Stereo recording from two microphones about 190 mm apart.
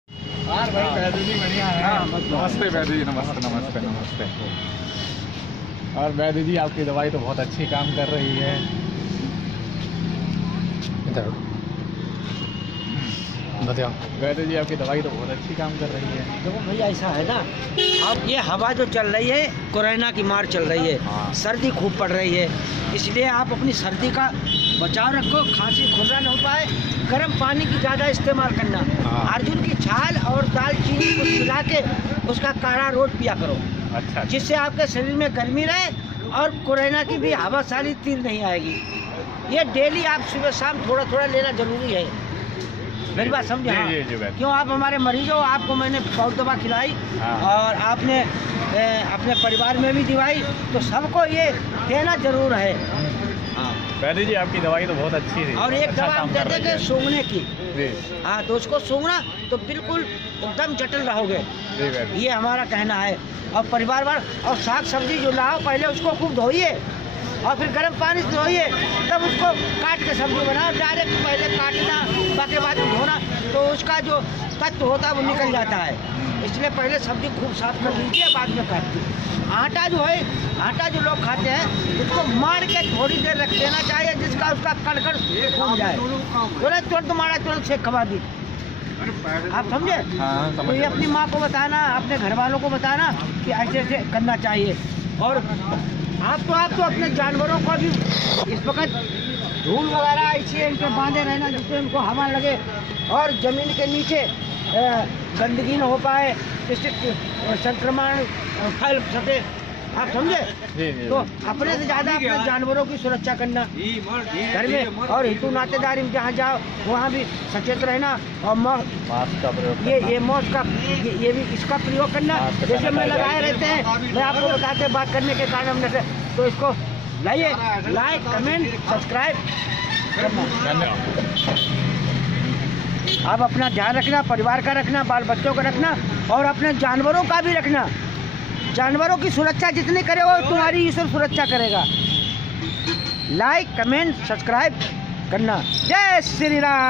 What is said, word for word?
यार भाई वैद्य जी बढ़िया है। नमस्ते वैद्य जी, नमस्ते नमस्ते नमस्ते। और वैद्य जी आपकी दवाई तो बहुत अच्छी काम कर रही है। बताओ वैद्य जी आपकी दवाई तो बहुत अच्छी काम कर रही है। देखो भैया ऐसा है ना, अब ये हवा जो चल रही है कोरोना की मार चल रही है, हाँ। सर्दी खूब पड़ रही है, इसलिए आप अपनी सर्दी का बचाव रखो। खांसी खुरना न हो पाए, गर्म पानी की ज़्यादा इस्तेमाल करना, हाँ। अर्जुन की छाल और दालचीनी को मिला के उसका काढ़ा रोज पिया करो, अच्छा, जिससे आपके शरीर में गर्मी रहे और कोरोना की भी हवा सारी तीर नहीं आएगी। ये डेली आप सुबह शाम थोड़ा थोड़ा लेना जरूरी है। मेरी बात समझे? हाँ। क्यों आप हमारे मरीज हो, आपको मैंने बहुत दवा खिलाई, हाँ। और आपने ए, अपने परिवार में भी दिवाई, तो सबको ये देना जरूर है। हाँ वैद्य जी आपकी दवाई तो बहुत अच्छी है। और एक अच्छा दवा हम देते थे सूंघने की, हाँ, तो उसको सूंघना तो बिल्कुल एकदम जटिल रहोगे, ये हमारा कहना है। और परिवार वार और साग सब्जी जो लाओ पहले उसको खूब धोइए और फिर गर्म पानी से धोइए, तब उसको काट के सब्जी बनाओ। डायरेक्ट पहले काटना बाकी बाद धोना तो उसका जो तत्व होता है वो निकल जाता है, इसलिए पहले सब्जी खूब साफ कर लीजिए, बाद में काट दीजिए। आटा जो है, आटा जो लोग खाते हैं उसको मार के थोड़ी देर रख देना चाहिए, जिसका उसका कड़कड़ घूम जाए, तुरंत तुरंत मारा तुरंत से खवा दी। आप समझे? हाँ, तो ये अपनी माँ को बताना, अपने घर वालों को बताना कि ऐसे ऐसे करना चाहिए। और आप तो आप तो अपने जानवरों को भी इस वक्त धूल वगैरह ऐसी इनके बांधे रहना जिससे उनको हवा लगे और ज़मीन के नीचे गंदगी न हो पाए, जिससे संक्रमण फैल सके। आप समझे? तो अपने से ज़्यादा अपने जानवरों की सुरक्षा करना घर में, और हितू नातेदारी में जहाँ जाओ वहाँ भी सचेत रहना। और मास्क का प्रयोग, ये ये मास्क का ये, ये भी इसका प्रयोग करना। जैसे मैं लगाए रहते हैं, मैं आपको बताते बात करने के कारण हमने से, तो इसको लाइए, लाइक कमेंट सब्सक्राइब करना। आप अपना ध्यान रखना, परिवार का रखना, बाल बच्चों का रखना और अपने जानवरों का भी रखना। जानवरों की सुरक्षा जितनी करे वो तुम्हारी ईश्वर सुरक्षा करेगा। लाइक कमेंट सब्सक्राइब करना। जय श्री राम।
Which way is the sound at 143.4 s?
10° left (ahead or behind).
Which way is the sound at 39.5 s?
5° left (ahead or behind).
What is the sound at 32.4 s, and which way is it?
A man's voice, 10° left (ahead or behind).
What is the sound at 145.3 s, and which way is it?
Speech, 5° left (ahead or behind).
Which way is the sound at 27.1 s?
15° left (ahead or behind).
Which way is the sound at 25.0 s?
45° left (ahead or behind).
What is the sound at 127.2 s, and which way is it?
Speech, 10° left (ahead or behind).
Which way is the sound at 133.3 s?
5° left (ahead or behind).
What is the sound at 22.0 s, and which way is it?
A man's voice, 10° left (ahead or behind).